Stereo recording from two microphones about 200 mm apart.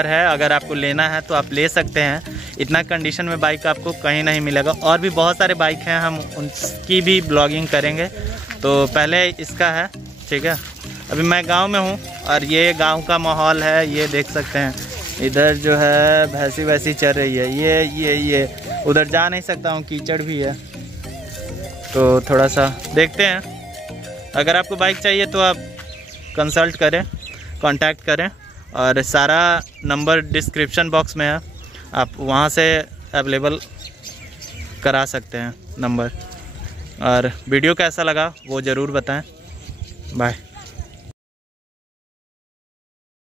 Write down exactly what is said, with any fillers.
है, अगर आपको लेना है तो आप ले सकते हैं। इतना कंडीशन में बाइक आपको कहीं नहीं मिलेगा। और भी बहुत सारे बाइक हैं, हम उनकी भी ब्लॉगिंग करेंगे। तो पहले इसका है, ठीक है। अभी मैं गांव में हूं और ये गांव का माहौल है, ये देख सकते हैं। इधर जो है भैंसी वैसी चल रही है, ये ये ये उधर जा नहीं सकता हूँ, कीचड़ भी है। तो थोड़ा सा देखते हैं। अगर आपको बाइक चाहिए तो आप कंसल्ट करें, कांटेक्ट करें, और सारा नंबर डिस्क्रिप्शन बॉक्स में है, आप वहाँ से अवेलेबल करा सकते हैं नंबर। और वीडियो कैसा लगा वो ज़रूर बताएं। बाय।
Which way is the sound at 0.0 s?
Centre (ahead or behind).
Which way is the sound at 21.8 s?
10° right (ahead or behind).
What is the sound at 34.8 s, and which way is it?
Speech, centre (ahead or behind).